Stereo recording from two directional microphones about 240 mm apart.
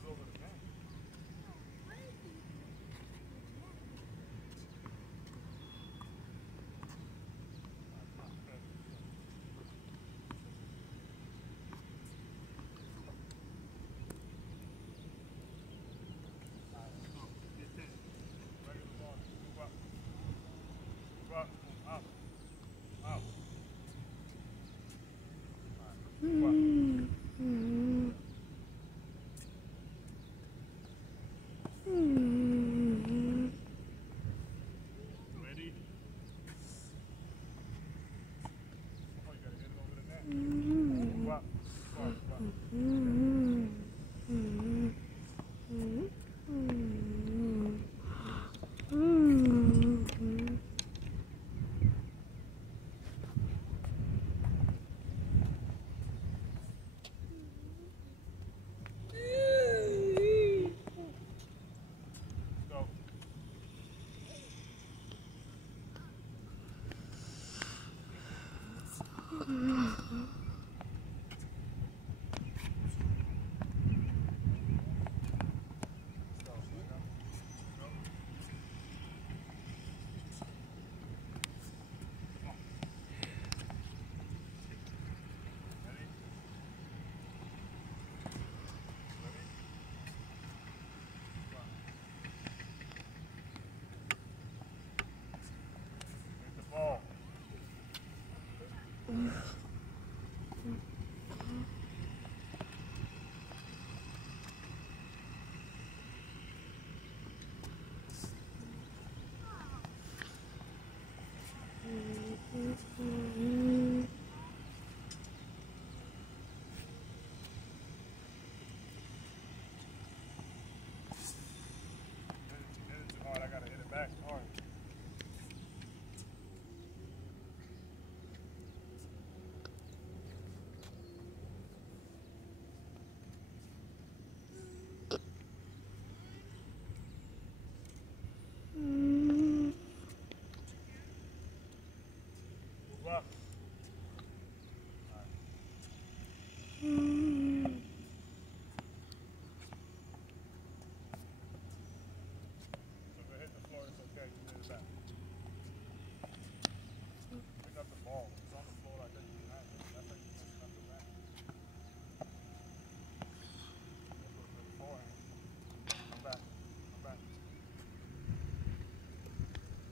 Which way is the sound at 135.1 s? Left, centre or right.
Centre.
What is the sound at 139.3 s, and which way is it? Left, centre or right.
Humming, left.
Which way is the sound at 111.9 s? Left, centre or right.
Left.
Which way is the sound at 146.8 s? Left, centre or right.
Left.